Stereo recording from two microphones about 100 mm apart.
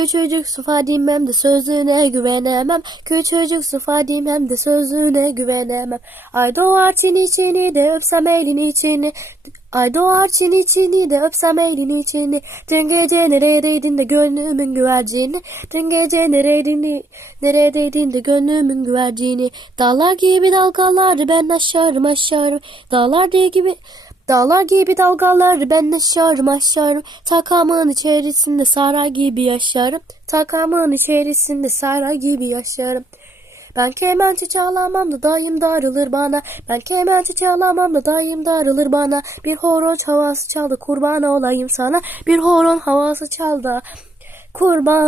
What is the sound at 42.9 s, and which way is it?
Speech, 15° right (ahead or behind).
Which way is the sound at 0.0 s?
35° right (ahead or behind).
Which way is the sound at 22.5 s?
60° right (ahead or behind).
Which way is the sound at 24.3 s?
35° right (ahead or behind).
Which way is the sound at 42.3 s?
5° right (ahead or behind).